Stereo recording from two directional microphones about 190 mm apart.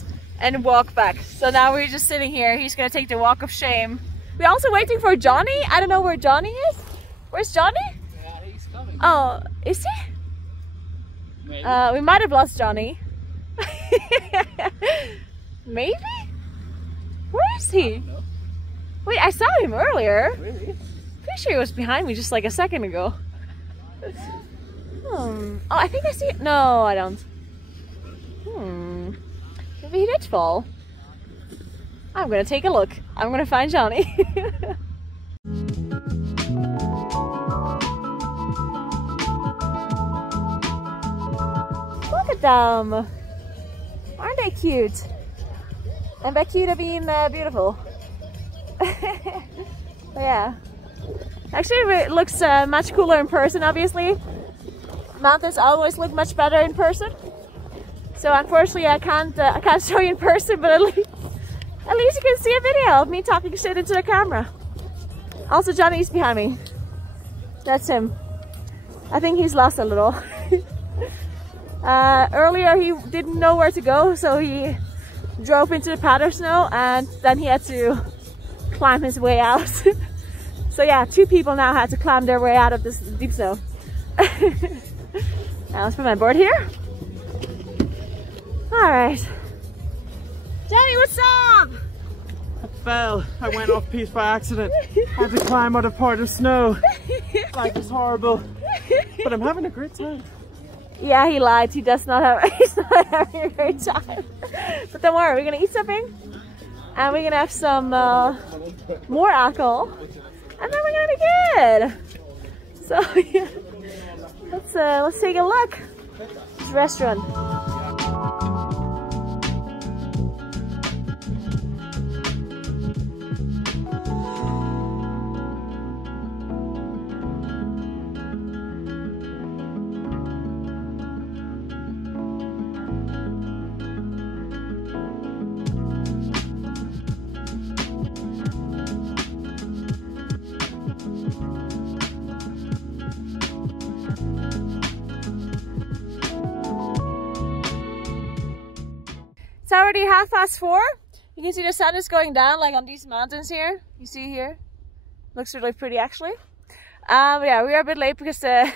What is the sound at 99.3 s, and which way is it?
Speech, centre (ahead or behind).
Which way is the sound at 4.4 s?
Centre (ahead or behind).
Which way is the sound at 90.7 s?
45° left (ahead or behind).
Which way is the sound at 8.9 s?
Centre (ahead or behind).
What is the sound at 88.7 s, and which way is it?
Speech, 15° right (ahead or behind).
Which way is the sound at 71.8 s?
15° right (ahead or behind).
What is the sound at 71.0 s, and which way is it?
Music, 10° right (ahead or behind).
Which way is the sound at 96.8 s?
55° left (ahead or behind).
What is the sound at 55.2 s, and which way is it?
A woman's voice, 20° right (ahead or behind).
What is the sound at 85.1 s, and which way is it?
Music, 10° right (ahead or behind).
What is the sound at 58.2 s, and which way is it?
A woman's voice, 5° right (ahead or behind).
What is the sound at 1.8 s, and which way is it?
A woman's voice, 20° left (ahead or behind).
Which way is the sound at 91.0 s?
70° left (ahead or behind).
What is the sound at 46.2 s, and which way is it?
A woman's voice, 15° right (ahead or behind).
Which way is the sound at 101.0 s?
10° left (ahead or behind).